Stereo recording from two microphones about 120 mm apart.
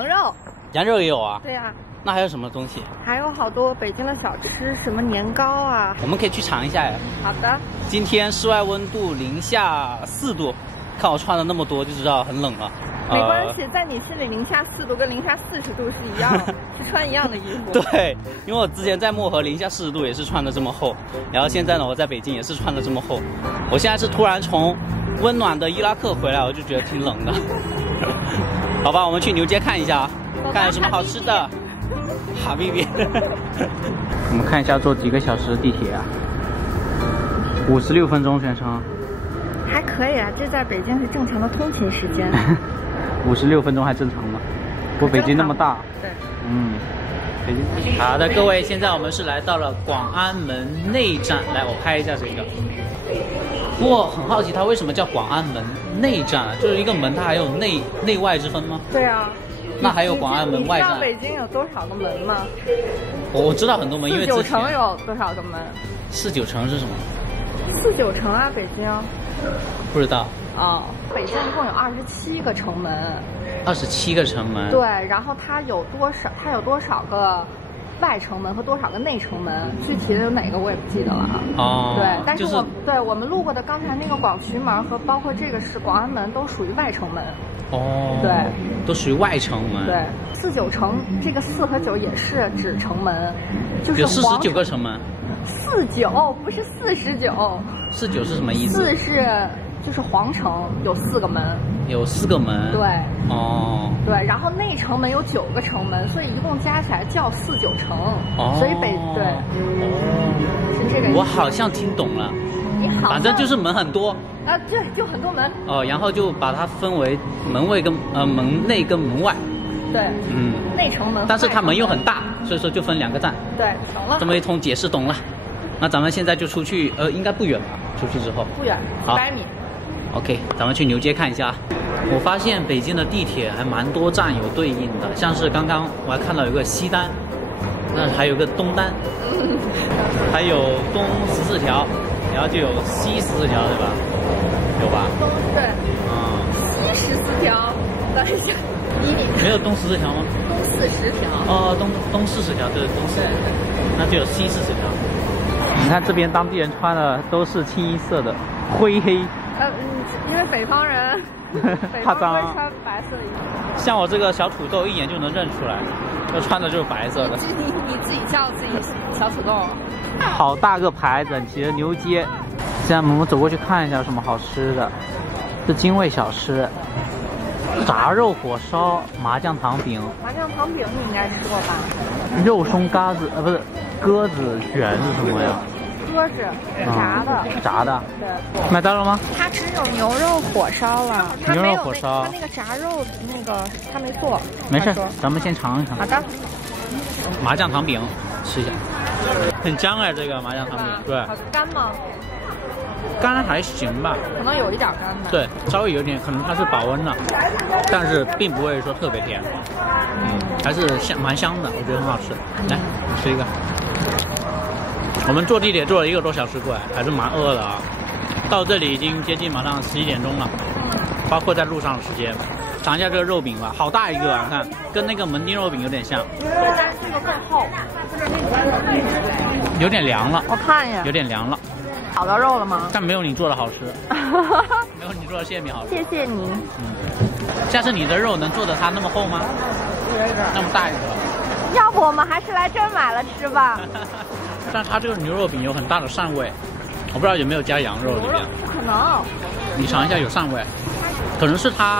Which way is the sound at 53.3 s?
10° right (ahead or behind).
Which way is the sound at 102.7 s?
20° left (ahead or behind).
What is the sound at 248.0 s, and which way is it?
Speech, 15° left (ahead or behind).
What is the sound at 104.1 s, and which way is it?
Speech, 20° left (ahead or behind).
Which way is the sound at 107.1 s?
15° left (ahead or behind).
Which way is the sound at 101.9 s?
5° left (ahead or behind).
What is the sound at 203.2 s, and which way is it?
A man's voice, 10° right (ahead or behind).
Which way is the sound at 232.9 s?
15° left (ahead or behind).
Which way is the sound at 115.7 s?
5° left (ahead or behind).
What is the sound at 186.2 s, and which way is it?
Speech, 20° left (ahead or behind).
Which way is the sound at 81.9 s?
20° left (ahead or behind).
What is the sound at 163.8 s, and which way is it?
Speech, 15° right (ahead or behind).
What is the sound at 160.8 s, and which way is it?
Speech, 20° left (ahead or behind).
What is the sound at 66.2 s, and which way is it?
Speech, 10° right (ahead or behind).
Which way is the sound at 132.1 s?
10° right (ahead or behind).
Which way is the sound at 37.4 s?
15° left (ahead or behind).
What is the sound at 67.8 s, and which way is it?
Speech, 15° left (ahead or behind).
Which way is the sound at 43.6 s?
25° right (ahead or behind).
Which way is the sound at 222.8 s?
15° right (ahead or behind).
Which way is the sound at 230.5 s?
15° right (ahead or behind).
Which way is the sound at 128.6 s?
15° left (ahead or behind).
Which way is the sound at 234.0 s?
15° right (ahead or behind).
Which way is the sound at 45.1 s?
15° left (ahead or behind).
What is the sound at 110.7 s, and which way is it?
Speech, 15° left (ahead or behind).